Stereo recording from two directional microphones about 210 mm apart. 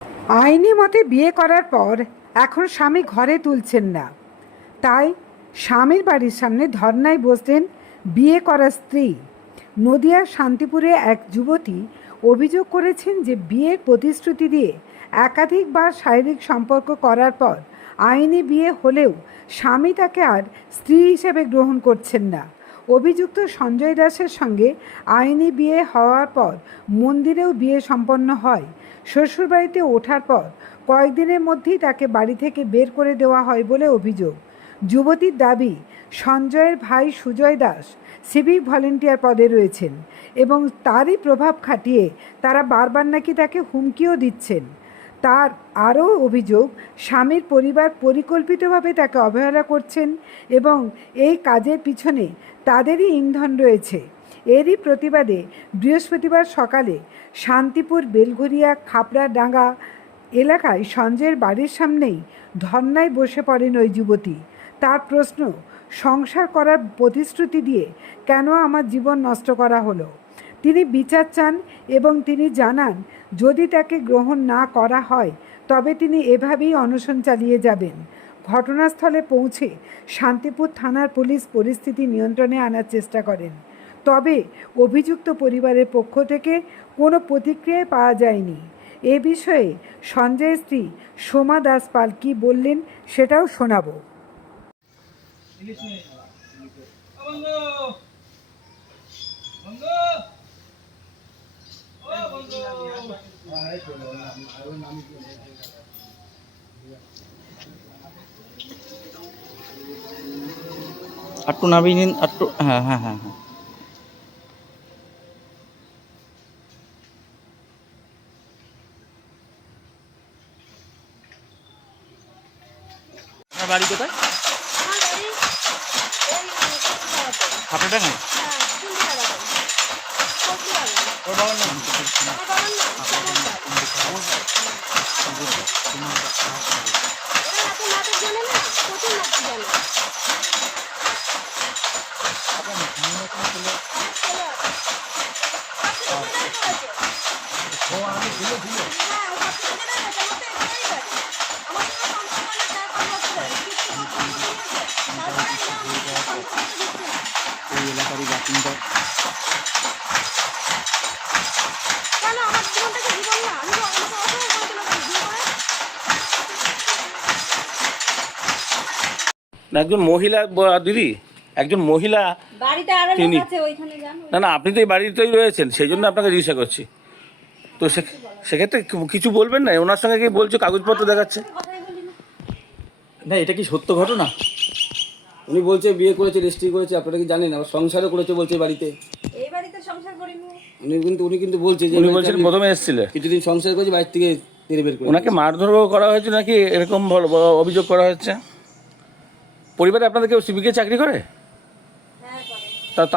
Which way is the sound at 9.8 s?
30° left (ahead or behind).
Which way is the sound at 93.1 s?
25° left (ahead or behind).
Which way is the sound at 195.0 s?
10° right (ahead or behind).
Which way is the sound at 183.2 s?
20° left (ahead or behind).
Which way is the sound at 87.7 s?
35° left (ahead or behind).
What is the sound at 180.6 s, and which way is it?
A man's voice, 15° right (ahead or behind).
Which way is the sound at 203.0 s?
5° right (ahead or behind).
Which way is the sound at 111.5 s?
5° left (ahead or behind).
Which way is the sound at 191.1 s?
40° left (ahead or behind).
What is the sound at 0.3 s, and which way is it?
A woman's voice, 35° left (ahead or behind).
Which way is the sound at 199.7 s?
10° right (ahead or behind).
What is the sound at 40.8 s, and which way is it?
A woman's voice, 35° left (ahead or behind).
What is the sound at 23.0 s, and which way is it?
A woman's voice, 30° left (ahead or behind).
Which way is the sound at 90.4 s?
35° left (ahead or behind).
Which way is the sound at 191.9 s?
10° right (ahead or behind).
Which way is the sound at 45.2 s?
35° left (ahead or behind).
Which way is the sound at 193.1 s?
45° left (ahead or behind).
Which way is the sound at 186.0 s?
25° left (ahead or behind).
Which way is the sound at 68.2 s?
35° left (ahead or behind).